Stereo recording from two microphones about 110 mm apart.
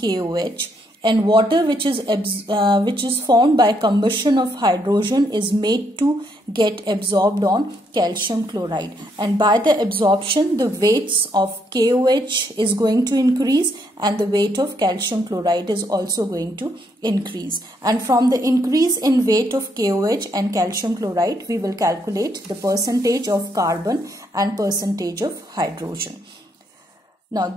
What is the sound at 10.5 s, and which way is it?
A woman's voice, 30° right (ahead or behind).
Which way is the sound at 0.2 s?
35° right (ahead or behind).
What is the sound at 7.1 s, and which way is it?
A woman's voice, 35° right (ahead or behind).